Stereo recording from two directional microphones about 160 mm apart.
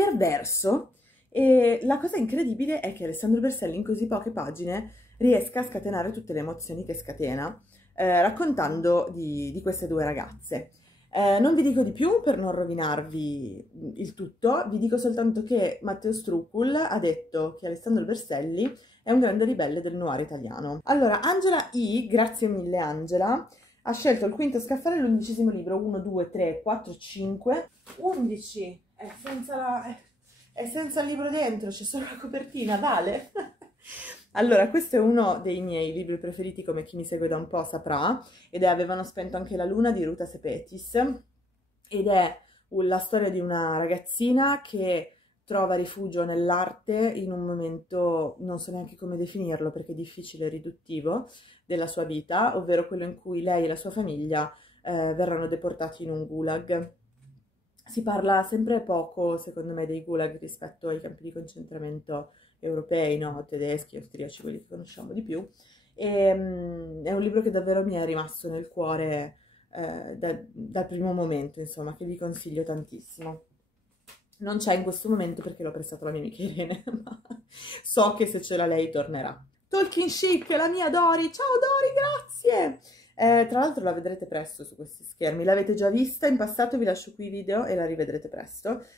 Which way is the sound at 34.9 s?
25° left (ahead or behind).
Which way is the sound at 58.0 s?
25° left (ahead or behind).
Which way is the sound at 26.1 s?
45° left (ahead or behind).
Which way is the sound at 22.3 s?
25° left (ahead or behind).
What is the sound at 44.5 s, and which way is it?
Speech, 30° left (ahead or behind).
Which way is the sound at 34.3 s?
5° left (ahead or behind).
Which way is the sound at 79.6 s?
20° left (ahead or behind).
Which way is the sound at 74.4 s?
25° left (ahead or behind).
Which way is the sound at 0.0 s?
20° left (ahead or behind).